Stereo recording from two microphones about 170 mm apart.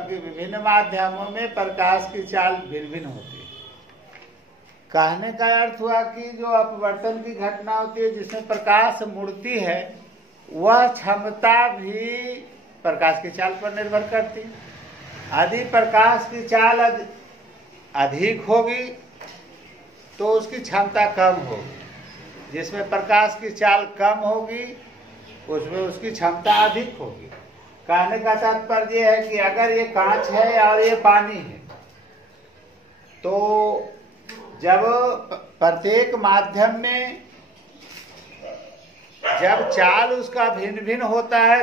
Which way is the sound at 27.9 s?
10° right (ahead or behind).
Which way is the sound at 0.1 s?
15° right (ahead or behind).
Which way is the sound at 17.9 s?
5° right (ahead or behind).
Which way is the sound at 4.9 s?
25° right (ahead or behind).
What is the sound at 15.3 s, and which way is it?
A man's voice, 15° right (ahead or behind).